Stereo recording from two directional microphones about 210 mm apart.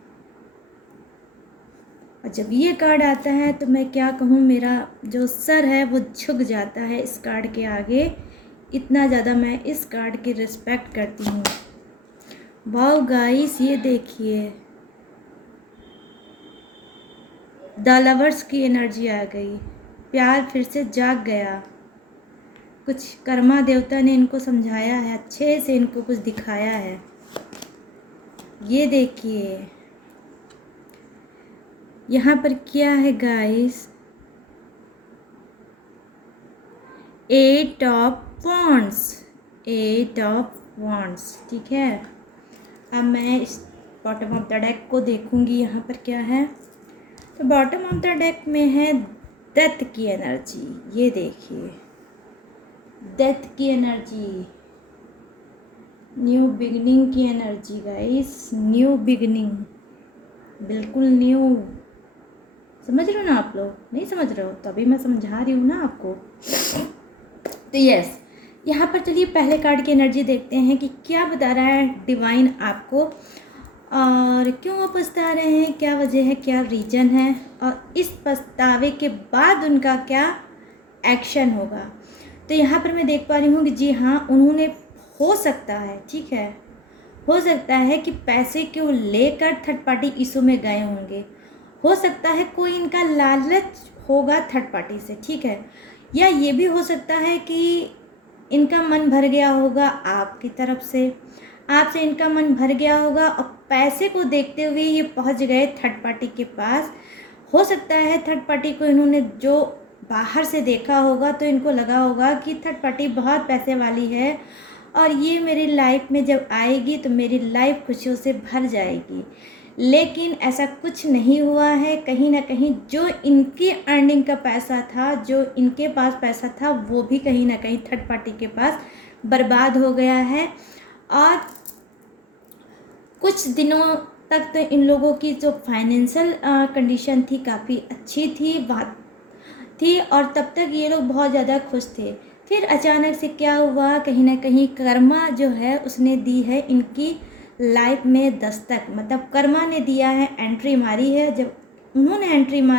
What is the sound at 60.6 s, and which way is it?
A woman's voice, 50° left (ahead or behind).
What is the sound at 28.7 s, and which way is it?
A woman's voice, 50° left (ahead or behind).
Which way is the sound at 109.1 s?
50° left (ahead or behind).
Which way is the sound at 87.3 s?
50° left (ahead or behind).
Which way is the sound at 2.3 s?
50° left (ahead or behind).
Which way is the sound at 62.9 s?
50° left (ahead or behind).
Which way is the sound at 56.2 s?
50° left (ahead or behind).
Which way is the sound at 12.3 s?
45° left (ahead or behind).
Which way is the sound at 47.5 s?
50° left (ahead or behind).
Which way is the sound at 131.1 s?
50° left (ahead or behind).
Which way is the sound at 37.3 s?
45° left (ahead or behind).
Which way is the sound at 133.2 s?
50° left (ahead or behind).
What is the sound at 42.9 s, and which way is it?
A woman's voice, 50° left (ahead or behind).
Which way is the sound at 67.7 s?
45° left (ahead or behind).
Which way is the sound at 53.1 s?
50° left (ahead or behind).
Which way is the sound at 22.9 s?
50° left (ahead or behind).